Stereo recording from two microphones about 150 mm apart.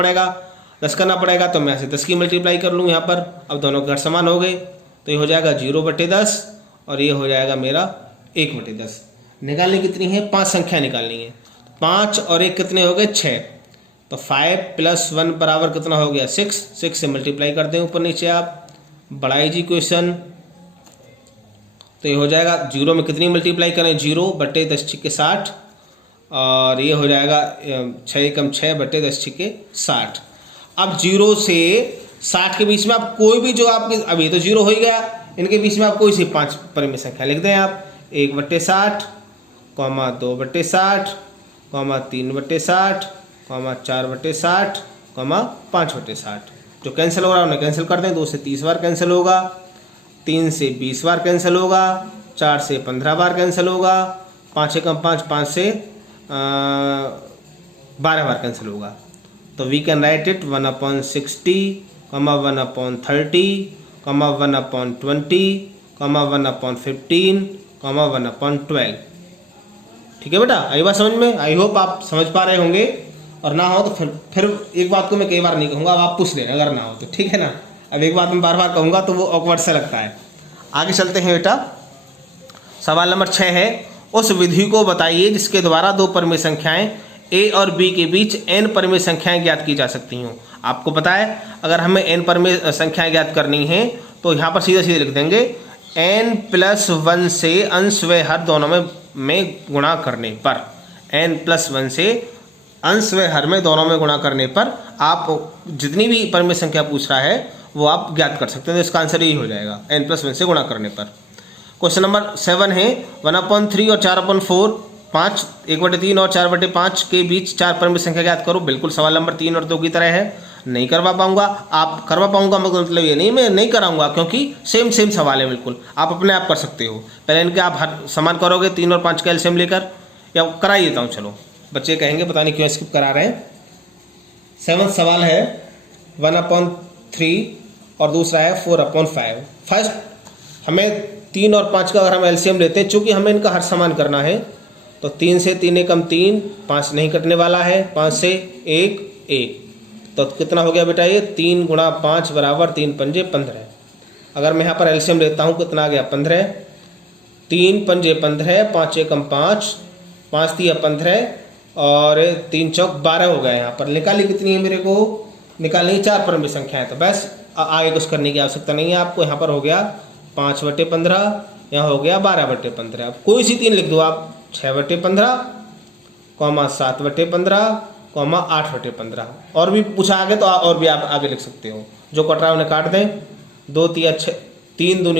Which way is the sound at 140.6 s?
65° right (ahead or behind).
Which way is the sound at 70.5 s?
40° right (ahead or behind).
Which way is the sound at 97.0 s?
25° right (ahead or behind).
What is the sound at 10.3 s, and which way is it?
A man's voice, 65° right (ahead or behind).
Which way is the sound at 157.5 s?
55° right (ahead or behind).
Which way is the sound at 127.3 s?
15° right (ahead or behind).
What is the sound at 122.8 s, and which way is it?
A man's voice, 35° right (ahead or behind).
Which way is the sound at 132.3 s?
65° right (ahead or behind).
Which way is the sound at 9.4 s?
90° right.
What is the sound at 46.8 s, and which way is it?
A man's voice, 50° right (ahead or behind).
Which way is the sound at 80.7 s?
25° right (ahead or behind).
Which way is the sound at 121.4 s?
20° right (ahead or behind).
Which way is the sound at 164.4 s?
80° right.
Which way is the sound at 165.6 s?
50° right (ahead or behind).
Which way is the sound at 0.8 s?
60° right (ahead or behind).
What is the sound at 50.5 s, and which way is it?
A man's voice, 45° right (ahead or behind).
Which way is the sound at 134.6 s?
90° right.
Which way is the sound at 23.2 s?
55° right (ahead or behind).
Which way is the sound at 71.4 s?
60° right (ahead or behind).